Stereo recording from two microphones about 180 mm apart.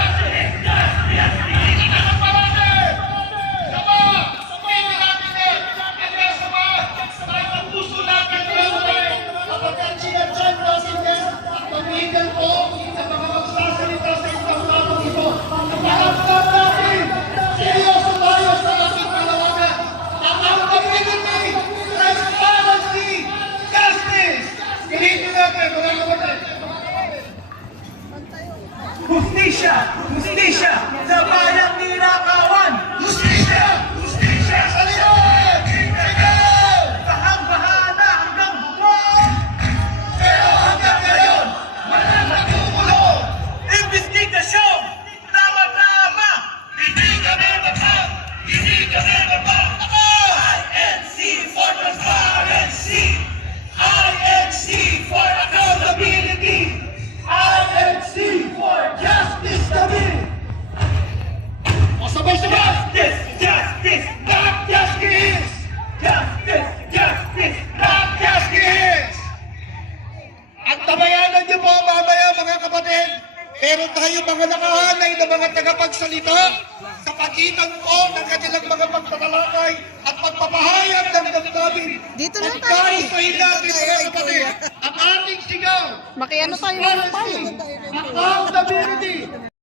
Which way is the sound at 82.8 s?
70° right (ahead or behind).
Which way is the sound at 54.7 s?
60° right (ahead or behind).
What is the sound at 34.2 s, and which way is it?
Music, 65° right (ahead or behind).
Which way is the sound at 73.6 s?
50° right (ahead or behind).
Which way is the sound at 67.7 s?
35° right (ahead or behind).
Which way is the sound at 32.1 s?
75° right (ahead or behind).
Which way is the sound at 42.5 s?
65° right (ahead or behind).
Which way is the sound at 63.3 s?
45° right (ahead or behind).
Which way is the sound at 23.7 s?
45° right (ahead or behind).